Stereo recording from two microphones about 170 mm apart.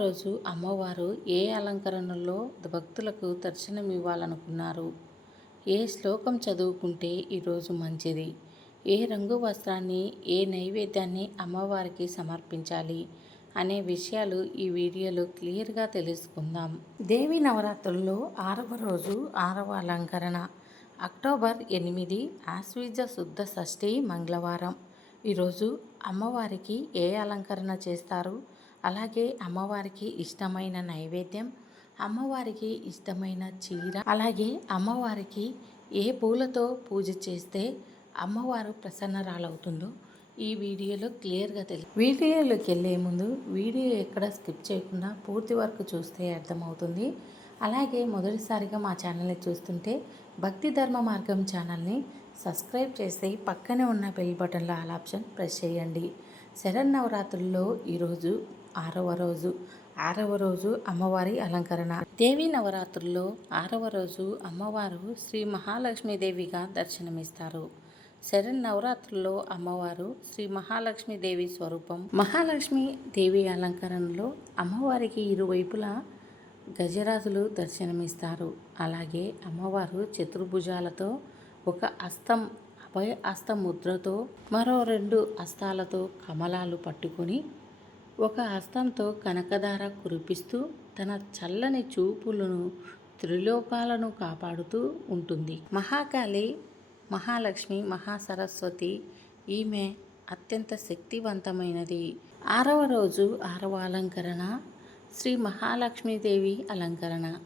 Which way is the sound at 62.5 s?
30° right (ahead or behind).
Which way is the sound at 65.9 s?
5° left (ahead or behind).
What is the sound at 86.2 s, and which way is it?
A woman's voice, 5° right (ahead or behind).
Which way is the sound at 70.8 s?
5° left (ahead or behind).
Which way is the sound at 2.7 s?
5° left (ahead or behind).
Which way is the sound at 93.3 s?
45° right (ahead or behind).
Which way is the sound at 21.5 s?
5° left (ahead or behind).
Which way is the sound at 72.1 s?
20° left (ahead or behind).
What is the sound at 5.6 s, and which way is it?
A woman's voice, 5° left (ahead or behind).